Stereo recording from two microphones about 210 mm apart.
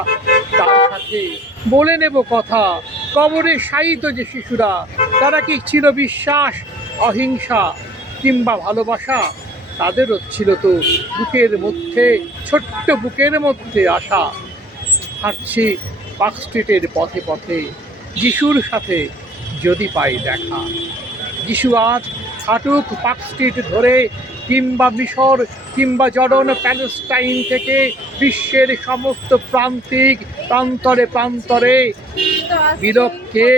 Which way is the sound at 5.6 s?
10° right (ahead or behind).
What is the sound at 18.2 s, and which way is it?
Speech, 10° right (ahead or behind).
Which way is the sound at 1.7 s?
10° right (ahead or behind).